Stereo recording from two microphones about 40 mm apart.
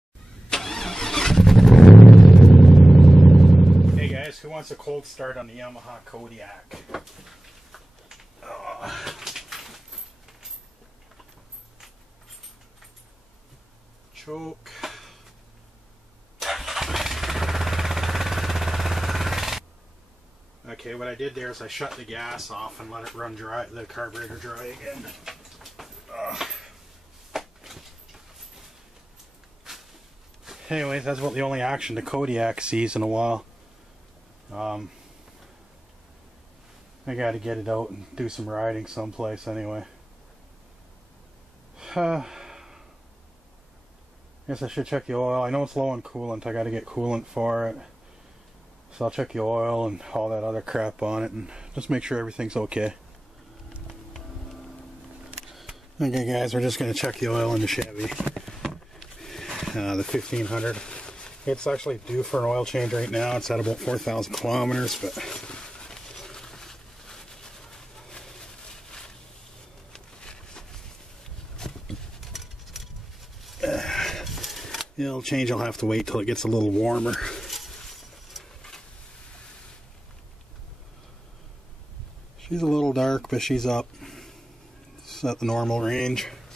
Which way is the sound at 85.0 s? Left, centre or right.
Centre.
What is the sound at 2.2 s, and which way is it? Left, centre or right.
Vehicle, centre.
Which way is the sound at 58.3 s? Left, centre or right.
Centre.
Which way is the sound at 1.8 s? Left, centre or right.
Centre.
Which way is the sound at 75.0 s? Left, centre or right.
Centre.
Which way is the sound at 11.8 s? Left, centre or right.
Centre.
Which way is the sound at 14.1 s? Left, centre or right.
Centre.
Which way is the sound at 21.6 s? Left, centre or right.
Centre.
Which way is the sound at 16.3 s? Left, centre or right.
Centre.